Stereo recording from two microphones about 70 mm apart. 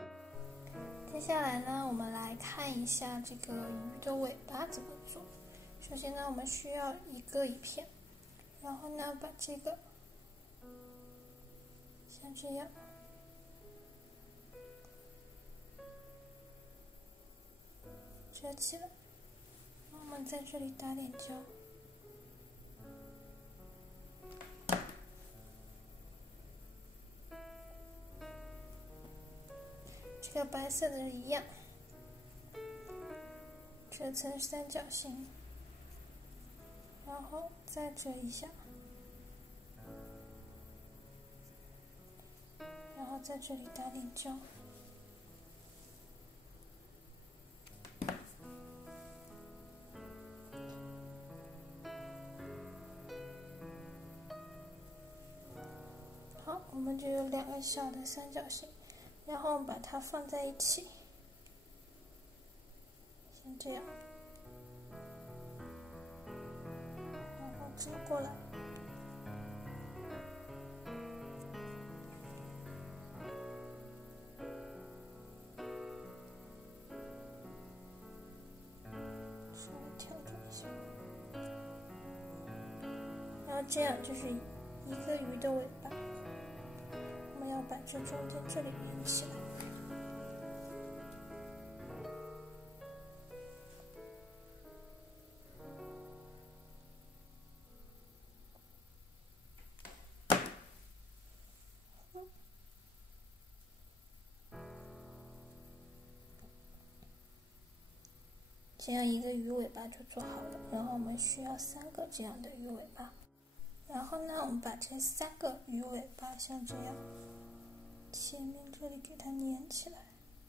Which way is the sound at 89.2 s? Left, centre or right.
Centre.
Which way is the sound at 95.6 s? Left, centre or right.
Centre.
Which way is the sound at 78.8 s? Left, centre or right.
Centre.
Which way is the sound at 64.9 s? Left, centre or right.
Centre.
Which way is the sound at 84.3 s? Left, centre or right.
Centre.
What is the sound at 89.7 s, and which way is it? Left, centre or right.
Rain on surface, centre.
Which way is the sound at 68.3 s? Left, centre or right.
Centre.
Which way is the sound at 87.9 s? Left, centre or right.
Centre.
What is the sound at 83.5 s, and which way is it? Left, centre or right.
A woman's voice, right.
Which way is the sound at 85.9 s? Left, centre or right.
Centre.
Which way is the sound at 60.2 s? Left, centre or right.
Right.